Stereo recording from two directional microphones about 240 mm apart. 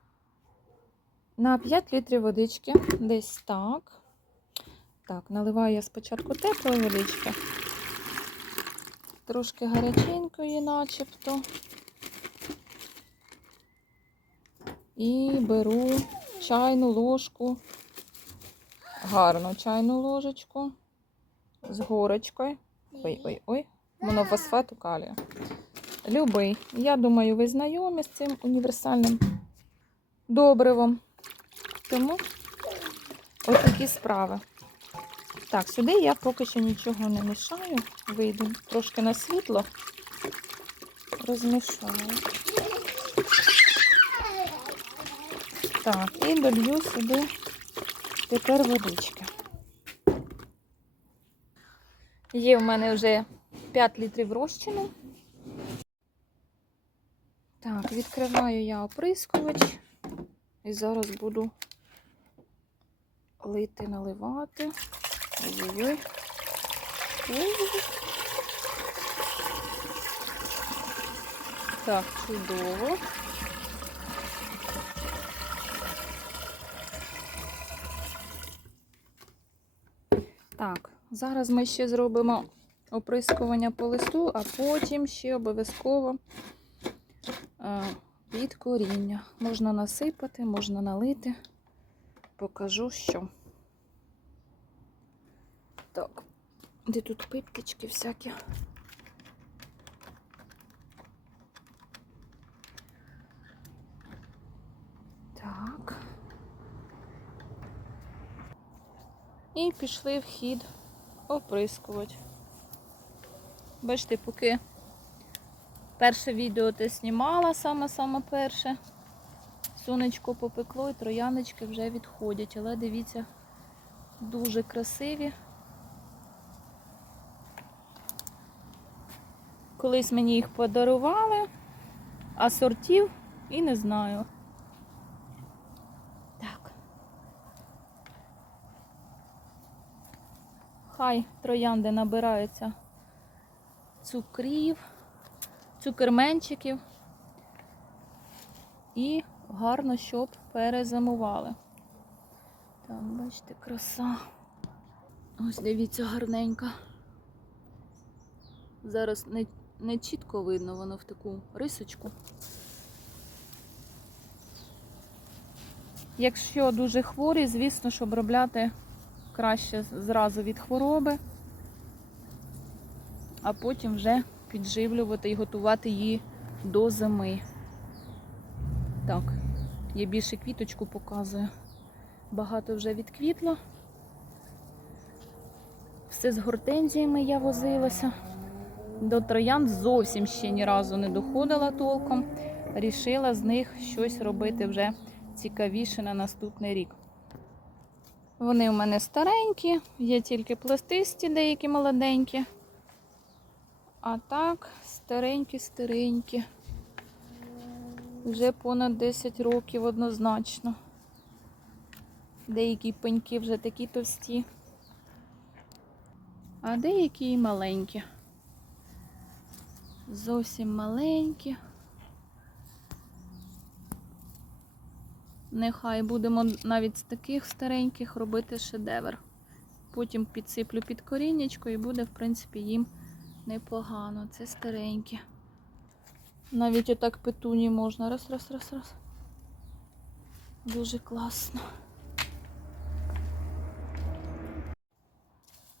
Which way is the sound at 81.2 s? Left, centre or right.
Centre.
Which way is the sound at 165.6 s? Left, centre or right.
Centre.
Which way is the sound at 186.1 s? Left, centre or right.
Centre.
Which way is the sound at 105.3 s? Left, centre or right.
Centre.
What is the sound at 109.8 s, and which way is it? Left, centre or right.
A woman's voice, centre.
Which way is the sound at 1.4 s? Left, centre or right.
Centre.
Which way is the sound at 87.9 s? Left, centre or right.
Centre.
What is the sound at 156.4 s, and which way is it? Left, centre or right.
Speech, centre.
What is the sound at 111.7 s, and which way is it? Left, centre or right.
Speech, centre.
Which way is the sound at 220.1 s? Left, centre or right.
Centre.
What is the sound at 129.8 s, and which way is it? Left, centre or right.
Speech, centre.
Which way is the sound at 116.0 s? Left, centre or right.
Centre.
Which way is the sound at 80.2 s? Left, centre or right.
Centre.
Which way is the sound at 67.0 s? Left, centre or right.
Centre.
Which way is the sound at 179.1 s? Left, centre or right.
Centre.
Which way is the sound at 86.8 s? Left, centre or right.
Centre.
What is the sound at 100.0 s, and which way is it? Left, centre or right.
Typing, centre.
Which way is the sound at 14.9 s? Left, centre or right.
Centre.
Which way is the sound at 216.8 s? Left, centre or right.
Centre.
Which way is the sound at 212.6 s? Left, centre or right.
Centre.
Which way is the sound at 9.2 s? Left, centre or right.
Centre.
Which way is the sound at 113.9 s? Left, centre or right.
Centre.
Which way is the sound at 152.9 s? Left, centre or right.
Centre.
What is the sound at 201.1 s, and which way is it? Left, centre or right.
A woman's voice, centre.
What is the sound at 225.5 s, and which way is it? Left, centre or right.
Speech, centre.